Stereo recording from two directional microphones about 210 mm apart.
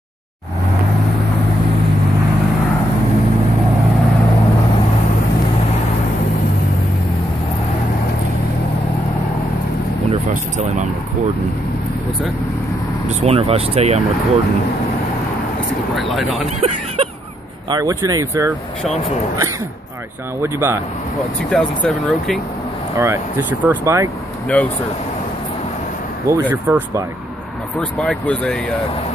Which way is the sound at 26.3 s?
10° right (ahead or behind).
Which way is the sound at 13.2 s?
30° right (ahead or behind).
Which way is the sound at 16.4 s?
30° right (ahead or behind).